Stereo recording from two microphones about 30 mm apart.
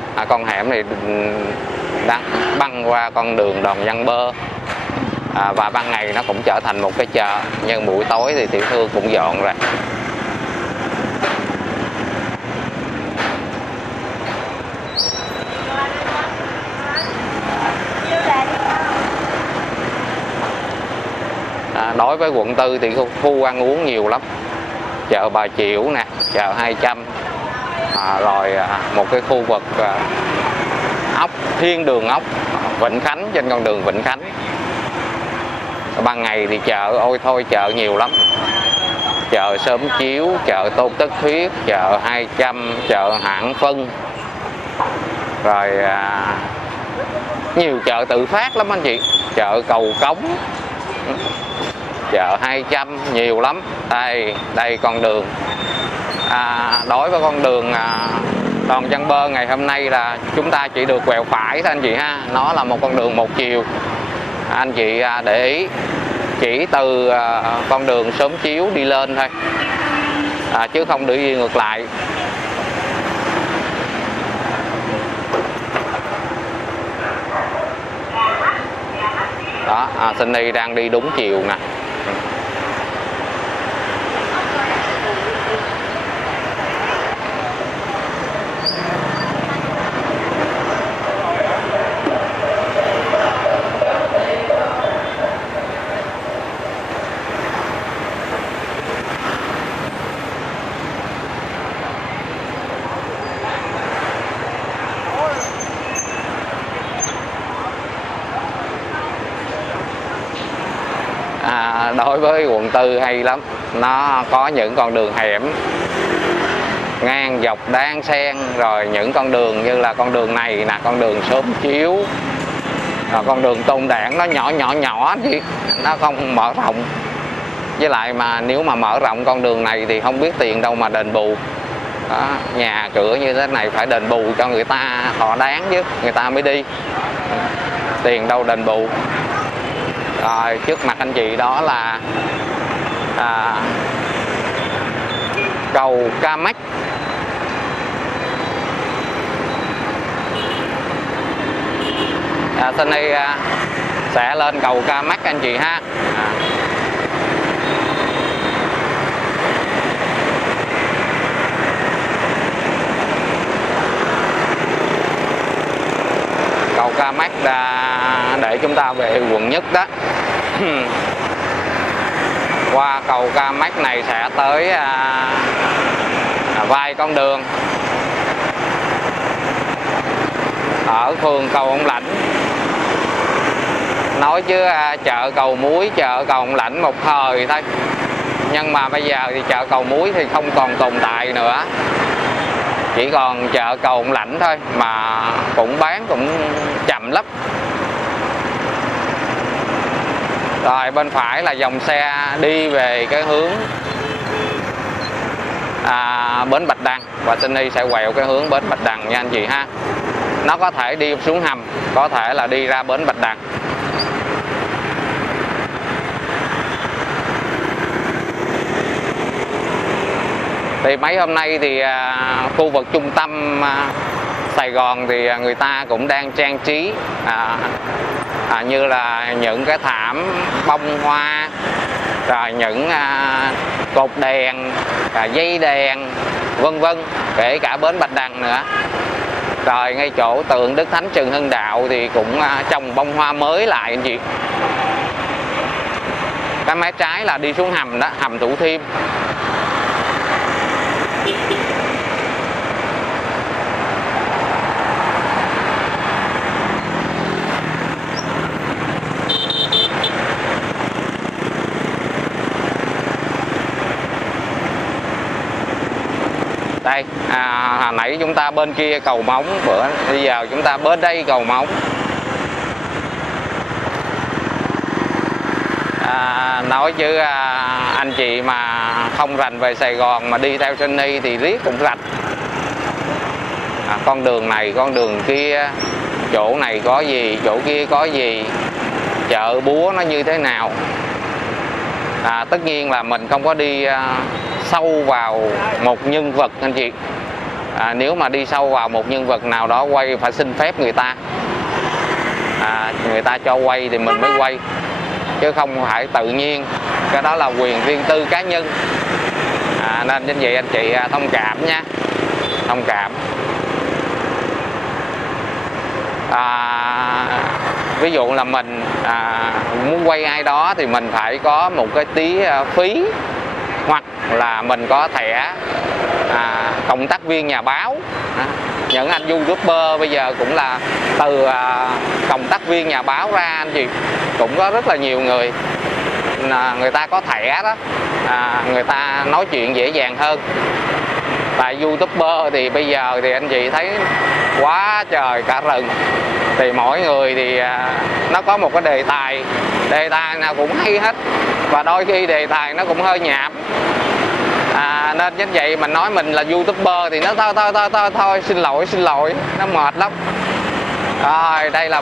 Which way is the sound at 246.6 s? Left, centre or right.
Centre.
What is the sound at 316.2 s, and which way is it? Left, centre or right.
Speech, centre.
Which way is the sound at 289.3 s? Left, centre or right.
Centre.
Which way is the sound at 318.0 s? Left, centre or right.
Centre.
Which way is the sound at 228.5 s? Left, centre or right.
Centre.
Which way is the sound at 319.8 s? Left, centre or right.
Centre.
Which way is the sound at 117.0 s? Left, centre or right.
Centre.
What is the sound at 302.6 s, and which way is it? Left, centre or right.
Speech, centre.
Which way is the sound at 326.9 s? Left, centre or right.
Centre.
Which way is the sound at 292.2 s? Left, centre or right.
Centre.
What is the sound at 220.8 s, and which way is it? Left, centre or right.
Speech, centre.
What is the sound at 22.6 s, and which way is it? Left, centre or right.
Speech, centre.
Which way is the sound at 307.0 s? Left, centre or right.
Centre.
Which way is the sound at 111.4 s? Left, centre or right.
Centre.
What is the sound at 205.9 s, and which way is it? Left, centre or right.
Speech, centre.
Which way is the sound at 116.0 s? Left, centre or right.
Centre.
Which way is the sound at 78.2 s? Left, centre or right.
Centre.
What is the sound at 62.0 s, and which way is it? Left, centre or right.
Speech, centre.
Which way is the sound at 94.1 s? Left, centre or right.
Centre.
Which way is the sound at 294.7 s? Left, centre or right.
Centre.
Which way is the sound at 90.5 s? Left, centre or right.
Centre.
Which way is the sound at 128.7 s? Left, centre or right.
Centre.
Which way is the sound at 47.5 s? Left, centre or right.
Centre.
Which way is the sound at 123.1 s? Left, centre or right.
Centre.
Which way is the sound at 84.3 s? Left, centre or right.
Centre.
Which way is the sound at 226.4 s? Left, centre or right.
Centre.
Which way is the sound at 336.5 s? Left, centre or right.
Centre.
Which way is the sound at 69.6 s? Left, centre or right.
Centre.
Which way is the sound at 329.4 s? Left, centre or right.
Centre.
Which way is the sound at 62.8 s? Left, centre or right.
Centre.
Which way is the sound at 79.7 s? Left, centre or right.
Centre.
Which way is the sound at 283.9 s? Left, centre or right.
Centre.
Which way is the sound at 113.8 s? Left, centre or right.
Centre.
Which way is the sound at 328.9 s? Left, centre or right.
Centre.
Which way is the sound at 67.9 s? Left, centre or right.
Centre.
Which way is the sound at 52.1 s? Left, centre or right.
Centre.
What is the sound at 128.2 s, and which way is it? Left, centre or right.
Speech, centre.